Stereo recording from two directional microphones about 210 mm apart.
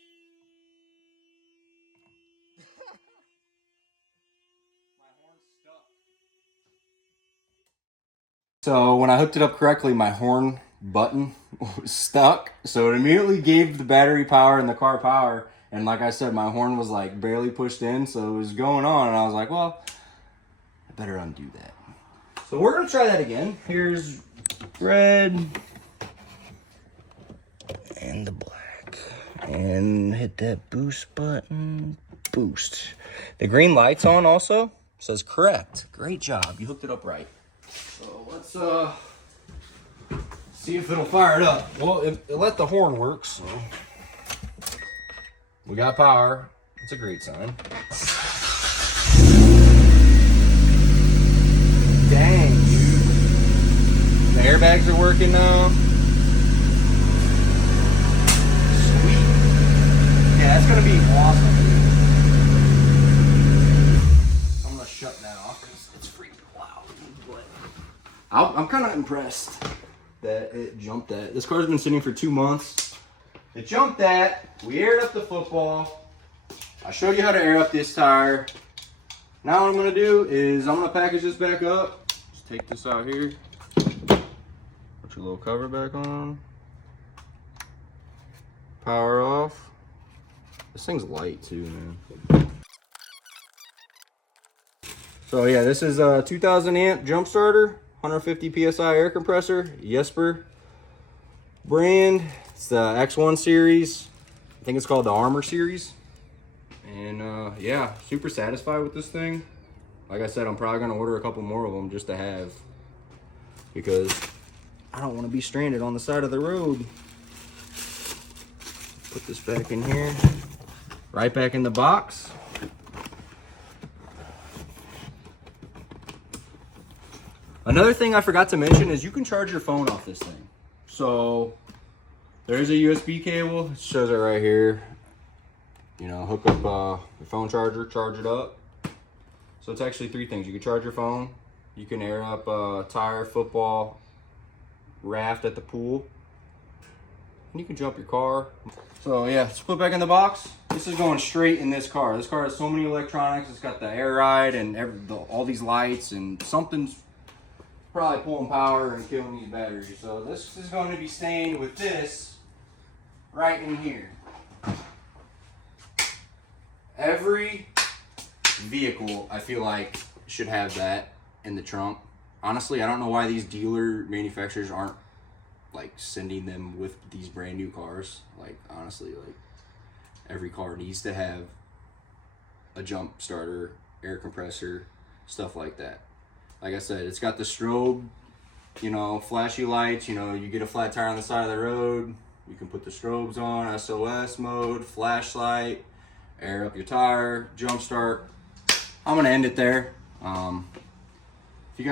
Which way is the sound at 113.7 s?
Centre (ahead or behind).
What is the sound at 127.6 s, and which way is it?
Speech, 5° right (ahead or behind).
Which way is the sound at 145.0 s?
Centre (ahead or behind).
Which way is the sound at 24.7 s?
50° right (ahead or behind).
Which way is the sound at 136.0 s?
5° left (ahead or behind).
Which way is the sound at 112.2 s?
5° right (ahead or behind).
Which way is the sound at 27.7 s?
45° right (ahead or behind).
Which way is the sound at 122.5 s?
5° right (ahead or behind).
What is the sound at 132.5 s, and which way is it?
Speech, 5° right (ahead or behind).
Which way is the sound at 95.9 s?
10° right (ahead or behind).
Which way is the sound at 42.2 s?
50° right (ahead or behind).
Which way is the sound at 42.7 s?
40° right (ahead or behind).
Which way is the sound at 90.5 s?
15° right (ahead or behind).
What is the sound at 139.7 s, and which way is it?
Speech, 5° left (ahead or behind).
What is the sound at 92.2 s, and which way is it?
Squeak, centre (ahead or behind).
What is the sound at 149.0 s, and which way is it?
Speech, 15° right (ahead or behind).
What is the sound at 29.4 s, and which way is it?
Speech, 50° right (ahead or behind).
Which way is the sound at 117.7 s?
Centre (ahead or behind).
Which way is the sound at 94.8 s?
5° right (ahead or behind).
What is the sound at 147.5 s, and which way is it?
Speech, 5° left (ahead or behind).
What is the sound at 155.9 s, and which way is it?
Speech, 50° right (ahead or behind).